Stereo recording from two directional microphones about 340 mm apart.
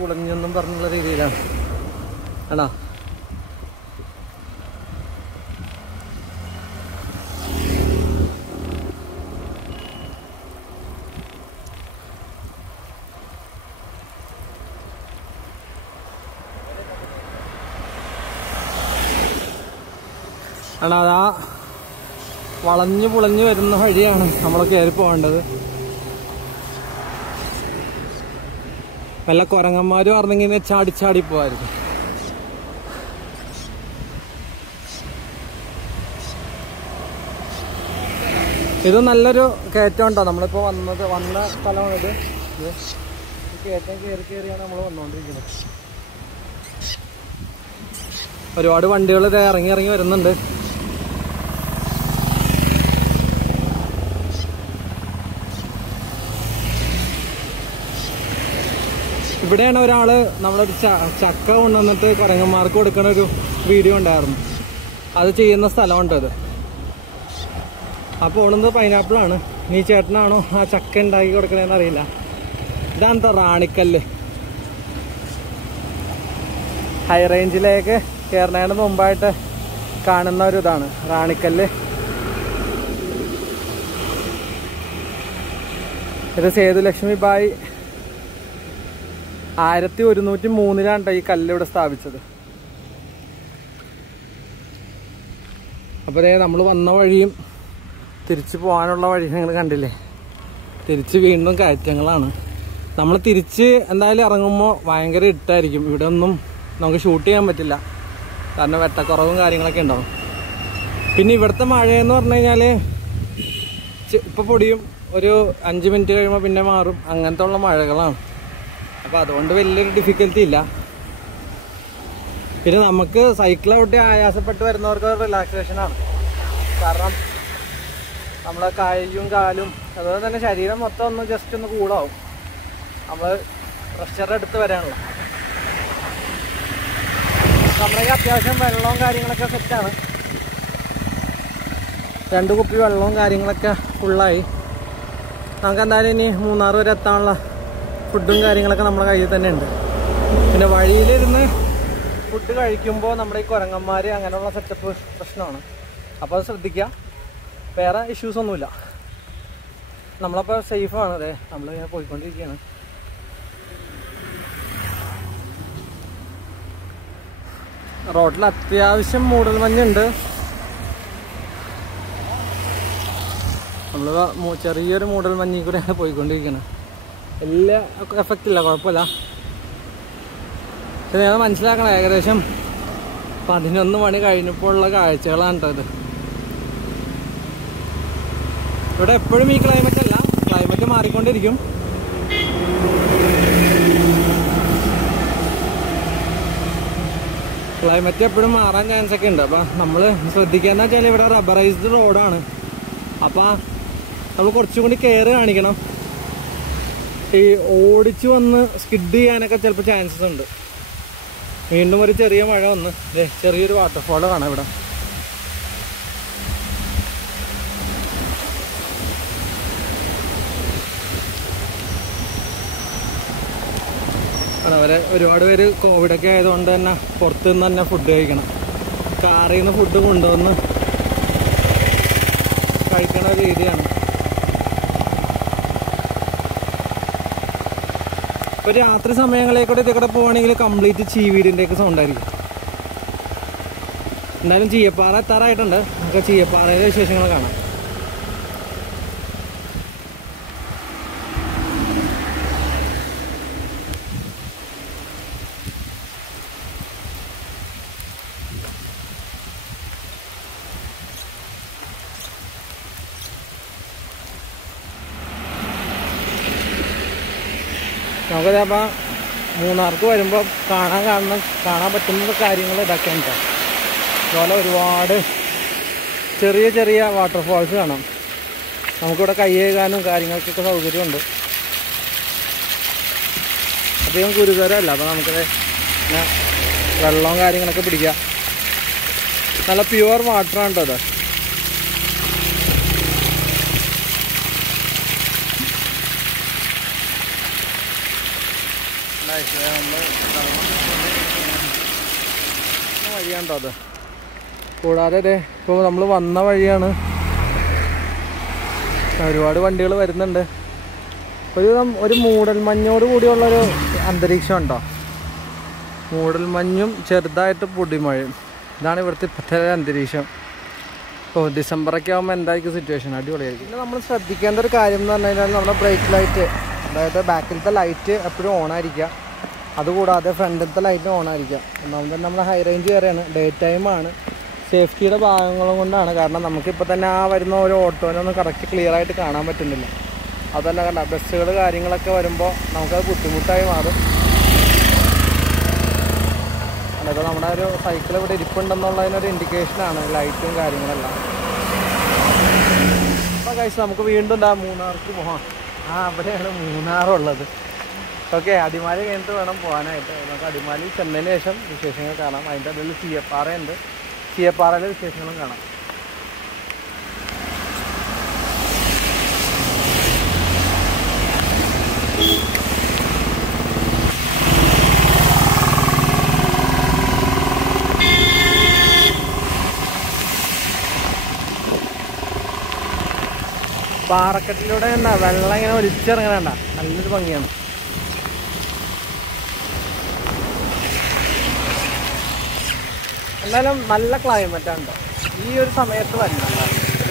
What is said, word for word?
കുളഞ്ഞൊന്നും പറഞ്ഞുള്ള രീതിയിലാണ് ആണോ. ആണോ അതാ വളഞ്ഞു പുളഞ്ഞു വരുന്ന വഴിയാണ് നമ്മൾ കയറി പോകേണ്ടത്. വല്ല കുരങ്ങന്മാര് പറഞ്ഞെങ്കിൽ ചാടി ചാടി പോവായിരുന്നു. ഇത് നല്ലൊരു കയറ്റം ഉണ്ടോ. നമ്മളിപ്പോൾ വന്നത് വന്ന സ്ഥലമാണിത്. ഇത് കയറ്റം കയറി കയറിയാണ് നമ്മൾ വന്നുകൊണ്ടിരിക്കുന്നത്. ഒരുപാട് വണ്ടികൾ ഇത് ഇറങ്ങി ഇറങ്ങി വരുന്നുണ്ട്. ഇവിടെയാണ് ഒരാള് നമ്മളൊരു ചക്ക കൊണ്ടുവന്നിട്ട് കുരങ്ങന്മാർക്ക് കൊടുക്കണ ഒരു വീഡിയോ ഉണ്ടായിരുന്നു. അത് ചെയ്യുന്ന സ്ഥലമുണ്ട് അത്. അപ്പോൾ ഓടുന്നത് പൈനാപ്പിളാണ്. നീ ചേട്ടനാണോ ആ ചക്ക ഉണ്ടാക്കി കൊടുക്കണേന്ന് അറിയില്ല. ഇതാണ് റാണിക്കല്ല്. ഹൈ റേഞ്ചിലേക്ക് കയറുന്നതിന് മുമ്പായിട്ട് കാണുന്ന ഒരു ഇതാണ് റാണിക്കല്ല്. ഇത് സേതുലക്ഷ്മി ബായി ആയിരത്തി ഒരുന്നൂറ്റി മൂന്നിലാണ് ഈ കല്ല് ഇവിടെ സ്ഥാപിച്ചത്. അപ്പോൾ നമ്മൾ വന്ന വഴിയും തിരിച്ചു പോകാനുള്ള വഴി നിങ്ങൾ കണ്ടില്ലേ. തിരിച്ച് വീണ്ടും കയറ്റങ്ങളാണ്. നമ്മൾ തിരിച്ച് എന്തായാലും ഇറങ്ങുമ്പോൾ ഭയങ്കര ഇട്ടായിരിക്കും. ഇവിടെ ഒന്നും നമുക്ക് ഷൂട്ട് ചെയ്യാൻ പറ്റില്ല. കാരണം വെട്ടക്കുറവും കാര്യങ്ങളൊക്കെ ഉണ്ടാവും. പിന്നെ ഇവിടുത്തെ മഴയെന്ന് പറഞ്ഞു കഴിഞ്ഞാൽ ഇപ്പോൾ പൊടിയും ഒരു അഞ്ച് മിനിറ്റ് കഴിയുമ്പോൾ പിന്നെ മാറും. അങ്ങനത്തെ ഉള്ള മഴകളാണ്. അപ്പോൾ അതുകൊണ്ട് വലിയൊരു ഡിഫിക്കൽറ്റി ഇല്ല. പിന്നെ നമുക്ക് സൈക്കിൾ ഔട്ടി ആയാസപ്പെട്ട് വരുന്നവർക്ക് റിലാക്സേഷനാണ്. കാരണം നമ്മളെ കൈയും കാലും അതുപോലെ തന്നെ ശരീരം മൊത്തം ഒന്ന് ജസ്റ്റ് ഒന്ന് കൂളാവും. നമ്മൾ പ്രഷർ എടുത്ത് വരാനുള്ള നമ്മളേക്ക് അത്യാവശ്യം വെള്ളവും കാര്യങ്ങളൊക്കെ സെറ്റാണ്. രണ്ട് കുപ്പി വെള്ളവും കാര്യങ്ങളൊക്കെ ഫുള്ളായി. നമുക്ക് എന്തായാലും ഇനി മൂന്നാർ വരെ എത്താനുള്ള ഫുഡും കാര്യങ്ങളൊക്കെ നമ്മുടെ കയ്യിൽ തന്നെ ഉണ്ട്. പിന്നെ വഴിയിലിരുന്ന് ഫുഡ് കഴിക്കുമ്പോൾ നമ്മുടെ ഈ കുരങ്ങന്മാർ അങ്ങനെയുള്ള സെറ്റപ്പ് പ്രശ്നമാണ്. അപ്പോൾ അത് ശ്രദ്ധിക്കുക. വേറെ ഇഷ്യൂസൊന്നുമില്ല. നമ്മളപ്പോൾ സേഫാണ്. അതെ നമ്മളിങ്ങനെ പോയിക്കൊണ്ടിരിക്കുകയാണ്. റോഡിൽ അത്യാവശ്യം മൂടൽ മഞ്ഞുണ്ട്. നമ്മൾ ചെറിയൊരു മൂടൽ മഞ്ഞിൽ കൂടെയാണ് പോയിക്കൊണ്ടിരിക്കുന്നത്. വലിയ എഫക്റ്റ് ഇല്ല, കുഴപ്പമില്ല. പക്ഷെ ഞാൻ മനസ്സിലാക്കണം, ഏകദേശം പതിനൊന്ന് മണി കഴിഞ്ഞപ്പോൾ ഉള്ള കാഴ്ചകളാണ് കേട്ടത്. ഇവിടെ എപ്പോഴും ഈ ക്ലൈമറ്റ് അല്ല, ക്ലൈമറ്റ് മാറിക്കൊണ്ടിരിക്കും. ക്ലൈമറ്റ് എപ്പോഴും മാറാൻ ചാൻസ് ഒക്കെ ഉണ്ട്. അപ്പം നമ്മൾ ശ്രദ്ധിക്കാന്ന് വെച്ചാൽ ഇവിടെ റബ്ബറൈസ്ഡ് റോഡാണ്. അപ്പം നമ്മൾ കുറച്ചും കൂടി കെയർ കാണിക്കണം. ഈ ഓടിച്ചു വന്ന് സ്കിഡ് ചെയ്യാനൊക്കെ ചിലപ്പോൾ ചാൻസസ് ഉണ്ട്. വീണ്ടും ഒരു ചെറിയ മഴ വന്ന് ചെറിയൊരു വാട്ടർഫോൾ കാണാം ഇവിടെ. അവരെ ഒരുപാട് പേര് കോവിഡൊക്കെ ആയതുകൊണ്ട് തന്നെ പുറത്തു നിന്ന് തന്നെ ഫുഡ് കഴിക്കണം. കാറിൽ നിന്ന് ഫുഡ് കൊണ്ടുവന്ന് കഴിക്കണ രീതിയാണ്. ഇപ്പോൾ രാത്രി സമയങ്ങളിലേക്കൂടെ ഇതൊക്കെ പോവുകയാണെങ്കിൽ കംപ്ലീറ്റ് ചീവീടിൻ്റെയൊക്കെ സൗണ്ടായിരിക്കും. എന്തായാലും ചീയപ്പാറ എത്താറായിട്ടുണ്ട്. നമുക്ക് ചീയപ്പാറയിലെ വിശേഷങ്ങൾ കാണാം. നമുക്കതപ്പോൾ മൂന്നാർക്ക് വരുമ്പോൾ കാണാൻ കാണുന്ന കാണാൻ പറ്റുന്ന കാര്യങ്ങൾ ഇതൊക്കെയാണ് കേട്ടോ. അതുപോലെ ഒരുപാട് ചെറിയ ചെറിയ വാട്ടർഫാൾസ് കാണാം. നമുക്കിവിടെ കൈ കഴുകാനും കാര്യങ്ങൾക്കൊക്കെ സൗകര്യമുണ്ട്. അധികം ഗുരുതരമല്ല. അപ്പോൾ നമുക്കത് പിന്നെ വെള്ളവും കാര്യങ്ങളൊക്കെ പിടിക്കാം. നല്ല പ്യുവർ വാട്ടറാണ് കേട്ടോ അത്. വഴിയാണ്ടോ അത്. കൂടാതെ അതെ ഇപ്പോൾ നമ്മൾ വന്ന വഴിയാണ്. ഒരുപാട് വണ്ടികൾ വരുന്നുണ്ട്. ഒരു ഒരു മൂടൽമഞ്ഞോട് കൂടിയുള്ളൊരു അന്തരീക്ഷം ഉണ്ടോ. മൂടൽമഞ്ഞും ചെറുതായിട്ട് പൊടിമഴയും. ഇതാണ് ഇവിടുത്തെ ഇപ്പോഴത്തെ അന്തരീക്ഷം. ഇപ്പോൾ ഡിസംബറൊക്കെ ആകുമ്പോൾ എന്തായിരിക്കും സിറ്റുവേഷൻ? അടിപൊളിയായിരിക്കും. പിന്നെ നമ്മൾ ശ്രദ്ധിക്കേണ്ട ഒരു കാര്യം എന്ന് പറഞ്ഞു കഴിഞ്ഞാൽ നമ്മുടെ ബ്രേക്ക് ലൈറ്റ്, അതായത് ബാക്കിലത്തെ ലൈറ്റ് എപ്പോഴും ഓണായിരിക്കുക. അതുകൂടാതെ ഫ്രണ്ടിലത്തെ ലൈറ്റ് ഓണായിരിക്കുക. ഒന്നാമത് നമ്മൾ ഹൈ റേഞ്ച് കയറിയാണ്, ഡേ ടൈമാണ്. സേഫ്റ്റിയുടെ ഭാഗങ്ങളും കൊണ്ടാണ്. കാരണം നമുക്കിപ്പോൾ തന്നെ ആ വരുന്ന ഒരു ഓട്ടോനൊന്നും കറക്റ്റ് ക്ലിയർ ആയിട്ട് കാണാൻ പറ്റുന്നില്ല. അതല്ല കണ്ട ബസ്സുകൾ കാര്യങ്ങളൊക്കെ വരുമ്പോൾ നമുക്കത് ബുദ്ധിമുട്ടായി മാറും. അതായത് നമ്മുടെ ഒരു സൈക്കിൾ ഇവിടെ ഇരിപ്പുണ്ടെന്നുള്ളതിനൊരു ഇൻഡിക്കേഷനാണ് ലൈറ്റും കാര്യങ്ങളെല്ലാം. അപ്പോൾ കഴിച്ച് നമുക്ക് വീണ്ടും എന്താ മൂന്നാർക്ക് പോകാം. ആ അവിടെയാണ് മൂന്നാറുള്ളത്. ഓക്കെ, അടിമാലി കഴിഞ്ഞിട്ട് വേണം പോകാനായിട്ട്. നമുക്ക് അടിമാലി ചെന്നതിന് ശേഷം വിശേഷങ്ങൾ കാണാം. അതിൻ്റെ അതിൽ ചീയപ്പാറയുണ്ട്. ചീയപ്പാറയിലെ വിശേഷങ്ങളും കാണാം. പാറക്കെട്ടിലൂടെ എന്താ വെള്ളം ഇങ്ങനെ ഒലിച്ചിറങ്ങണണ്ട, നല്ലൊരു ഭംഗിയാണ്. എന്നാലും നല്ല ക്ലൈമറ്റാണ്. ഈ ഒരു സമയത്ത് വരണം.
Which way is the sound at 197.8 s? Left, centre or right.
Centre.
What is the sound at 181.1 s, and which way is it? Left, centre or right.
Speech, centre.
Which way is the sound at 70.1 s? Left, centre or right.
Right.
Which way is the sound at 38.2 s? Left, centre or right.
Right.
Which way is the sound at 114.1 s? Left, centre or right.
Centre.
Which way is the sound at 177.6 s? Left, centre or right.
Centre.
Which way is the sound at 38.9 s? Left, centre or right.
Centre.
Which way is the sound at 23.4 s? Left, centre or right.
Centre.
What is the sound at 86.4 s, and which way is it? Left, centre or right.
Speech, centre.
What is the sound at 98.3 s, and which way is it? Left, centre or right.
Speech, centre.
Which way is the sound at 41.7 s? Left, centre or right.
Right.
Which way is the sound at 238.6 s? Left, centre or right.
Right.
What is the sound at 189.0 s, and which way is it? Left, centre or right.
Speech, centre.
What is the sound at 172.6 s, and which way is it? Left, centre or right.
Vehicle, right.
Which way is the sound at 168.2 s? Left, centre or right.
Centre.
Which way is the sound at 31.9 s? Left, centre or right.
Right.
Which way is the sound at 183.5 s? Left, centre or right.
Centre.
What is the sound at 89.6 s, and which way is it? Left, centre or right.
Speech, centre.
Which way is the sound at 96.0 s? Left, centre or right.
Right.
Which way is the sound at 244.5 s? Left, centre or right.
Right.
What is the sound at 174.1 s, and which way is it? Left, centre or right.
Speech, centre.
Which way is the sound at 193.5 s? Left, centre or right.
Right.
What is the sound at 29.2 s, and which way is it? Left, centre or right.
Speech, centre.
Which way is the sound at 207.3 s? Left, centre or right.
Right.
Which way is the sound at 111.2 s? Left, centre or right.
Centre.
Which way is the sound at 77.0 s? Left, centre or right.
Centre.